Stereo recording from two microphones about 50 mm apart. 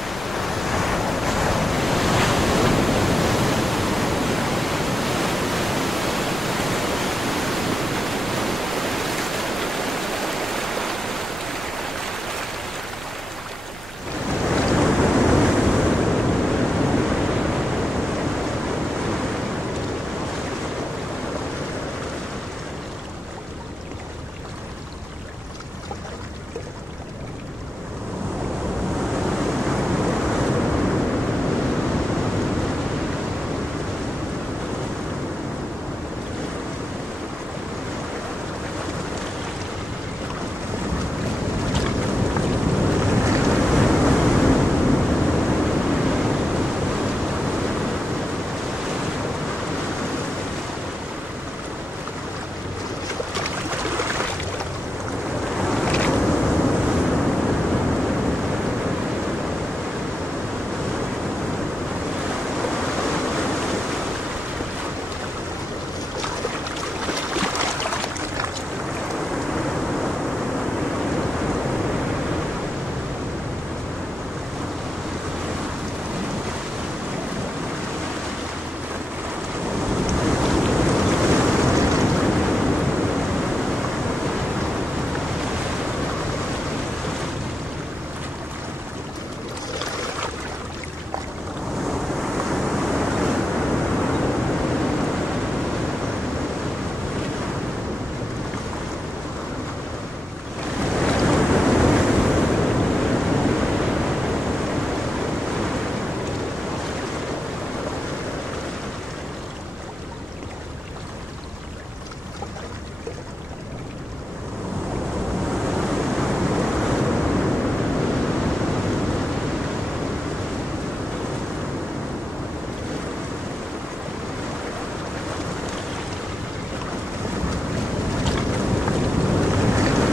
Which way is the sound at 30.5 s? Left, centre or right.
Centre.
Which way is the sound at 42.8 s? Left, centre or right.
Right.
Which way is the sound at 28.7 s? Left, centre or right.
Centre.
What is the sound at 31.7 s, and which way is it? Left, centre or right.
Waves, centre.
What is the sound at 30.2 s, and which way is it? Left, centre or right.
Vehicle, centre.